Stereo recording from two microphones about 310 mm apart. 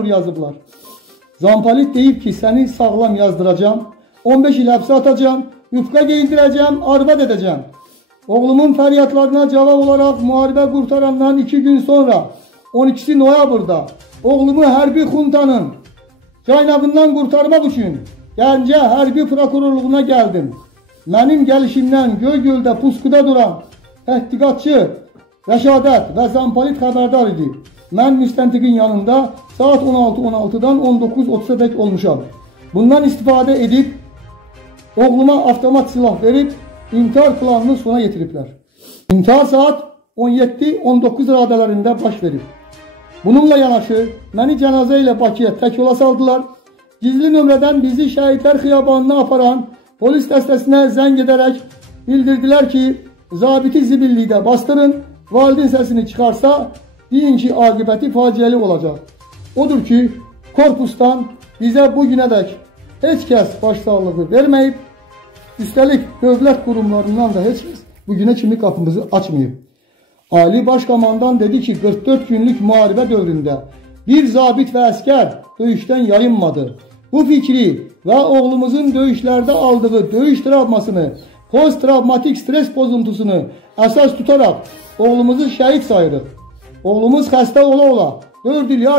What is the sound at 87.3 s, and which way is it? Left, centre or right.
A man's voice, centre.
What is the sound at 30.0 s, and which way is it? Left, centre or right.
A man's voice, centre.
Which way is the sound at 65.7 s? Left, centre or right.
Centre.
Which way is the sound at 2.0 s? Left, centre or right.
Centre.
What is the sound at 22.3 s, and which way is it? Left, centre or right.
A man's voice, centre.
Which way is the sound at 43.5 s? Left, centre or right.
Centre.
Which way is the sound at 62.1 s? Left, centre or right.
Centre.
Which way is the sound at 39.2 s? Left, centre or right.
Centre.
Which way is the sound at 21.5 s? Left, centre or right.
Centre.